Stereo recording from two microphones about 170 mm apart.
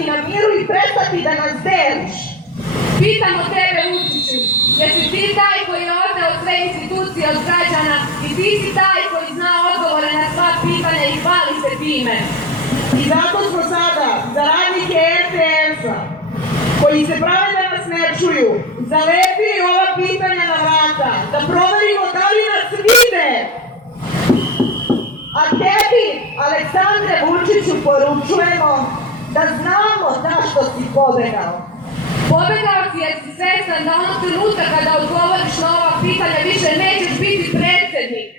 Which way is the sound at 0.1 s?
55° left (ahead or behind).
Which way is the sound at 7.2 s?
60° left (ahead or behind).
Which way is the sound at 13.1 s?
55° left (ahead or behind).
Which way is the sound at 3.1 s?
55° left (ahead or behind).